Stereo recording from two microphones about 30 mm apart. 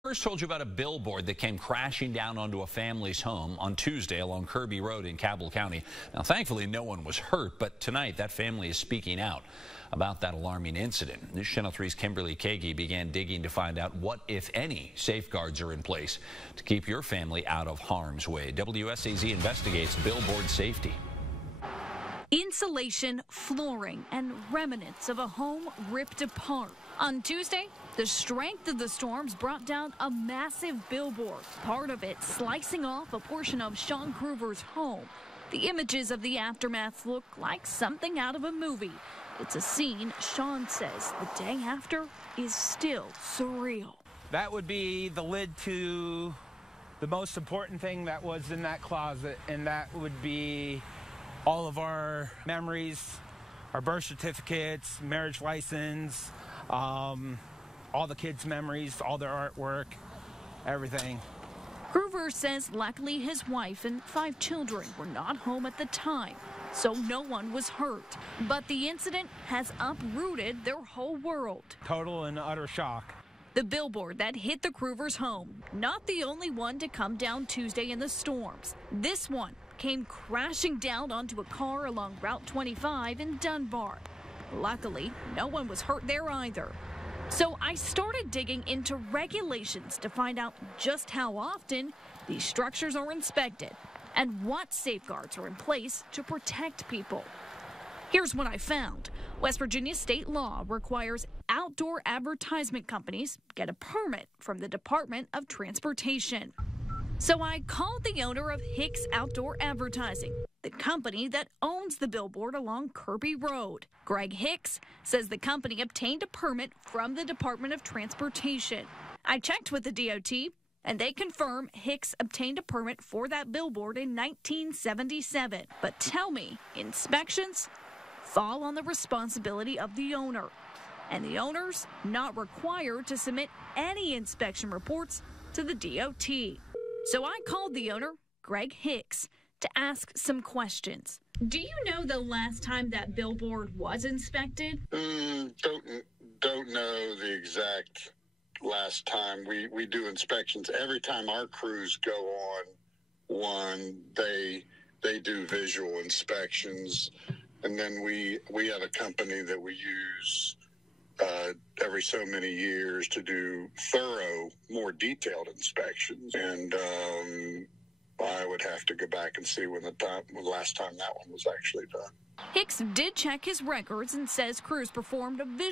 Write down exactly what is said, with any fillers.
First told you about a billboard that came crashing down onto a family's home on Tuesday along Kirby Road in Cabell County. Now, thankfully, no one was hurt, but tonight that family is speaking out about that alarming incident. News Channel three's Kimberly Kagi began digging to find out what, if any, safeguards are in place to keep your family out of harm's way. W S A Z investigates billboard safety. Insulation, flooring, and remnants of a home ripped apart. On Tuesday, the strength of the storms brought down a massive billboard, part of it slicing off a portion of Sean Groover's home. The images of the aftermath look like something out of a movie. It's a scene Sean says the day after is still surreal. That would be the lid to the most important thing that was in that closet, and that would be all of our memories, our birth certificates, marriage license, um, all the kids' memories, all their artwork, everything. Groover says luckily his wife and five children were not home at the time, so no one was hurt. But the incident has uprooted their whole world. Total and utter shock. The billboard that hit the Groovers' home, not the only one to come down Tuesday in the storms. This one came crashing down onto a car along Route twenty-five in Dunbar. Luckily, no one was hurt there either. So I started digging into regulations to find out just how often these structures are inspected and what safeguards are in place to protect people. Here's what I found. West Virginia state law requires outdoor advertisement companies get a permit from the Department of Transportation. So I called the owner of Hicks Outdoor Advertising, the company that owns the billboard along Kirby Road. Greg Hicks says the company obtained a permit from the Department of Transportation. I checked with the D O T, and they confirm Hicks obtained a permit for that billboard in nineteen seventy-seven. But tell me, inspections fall on the responsibility of the owner, and the owner's not required to submit any inspection reports to the D O T. So I called the owner, Greg Hicks, to ask some questions. Do you know the last time that billboard was inspected? Mm, don't don't know the exact last time. We, we do inspections. Every time our crews go on one, they they do visual inspections. And then we, we have a company that we use uh, every so many years to do thorough, more detailed inspections. And um, I would have to go back and see when the, time, the last time that one was actually done. Hicks did check his records and says crews performed a visual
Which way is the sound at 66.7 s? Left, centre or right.
Right.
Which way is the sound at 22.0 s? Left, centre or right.
Right.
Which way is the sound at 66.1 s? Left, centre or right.
Right.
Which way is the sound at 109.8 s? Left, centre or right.
Right.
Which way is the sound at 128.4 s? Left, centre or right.
Right.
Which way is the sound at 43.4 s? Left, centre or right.
Right.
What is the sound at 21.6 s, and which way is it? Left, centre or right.
Music, right.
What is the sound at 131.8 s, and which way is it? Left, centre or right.
A woman's voice, right.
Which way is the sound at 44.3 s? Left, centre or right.
Right.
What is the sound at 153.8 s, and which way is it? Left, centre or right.
A man's voice, right.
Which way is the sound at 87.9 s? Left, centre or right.
Right.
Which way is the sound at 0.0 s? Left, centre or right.
Right.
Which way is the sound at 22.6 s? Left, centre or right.
Right.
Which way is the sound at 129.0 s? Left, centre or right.
Centre.